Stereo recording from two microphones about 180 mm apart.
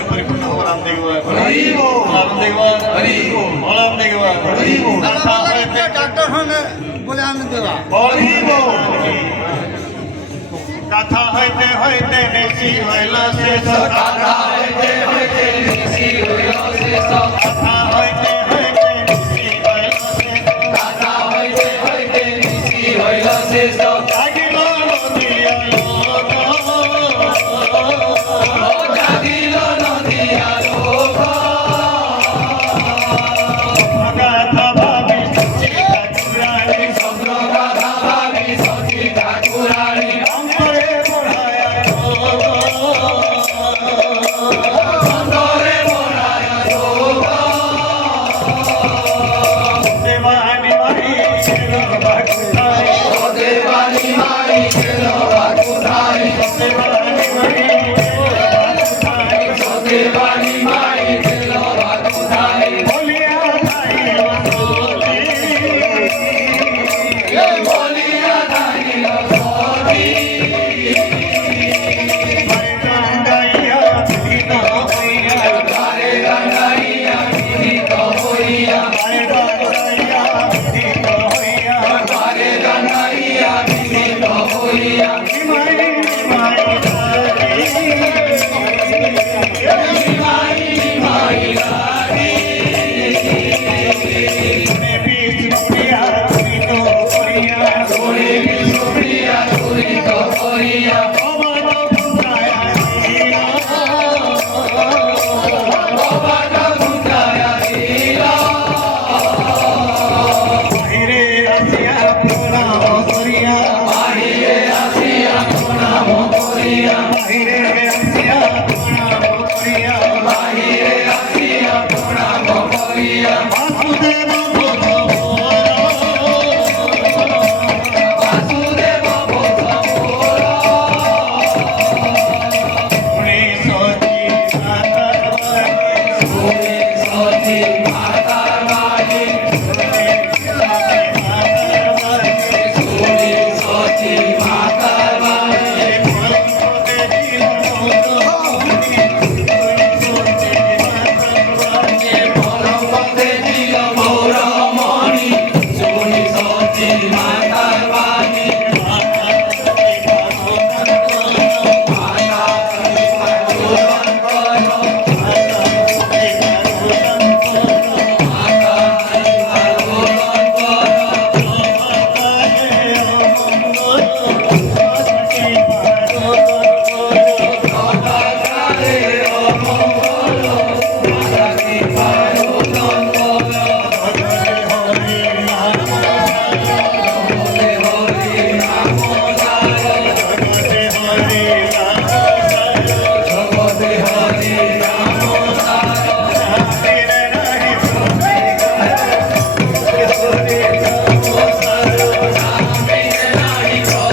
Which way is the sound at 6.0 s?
25° right (ahead or behind).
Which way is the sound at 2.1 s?
30° left (ahead or behind).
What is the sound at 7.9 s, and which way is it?
A man's voice, 30° left (ahead or behind).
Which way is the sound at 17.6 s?
25° left (ahead or behind).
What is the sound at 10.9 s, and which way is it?
Speech, 25° left (ahead or behind).